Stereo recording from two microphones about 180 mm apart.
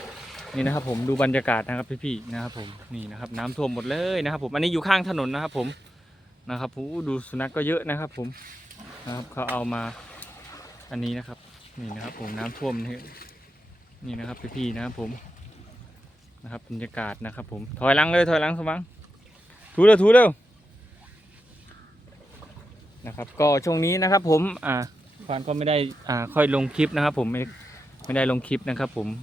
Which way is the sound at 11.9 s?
50° left (ahead or behind).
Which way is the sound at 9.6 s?
5° left (ahead or behind).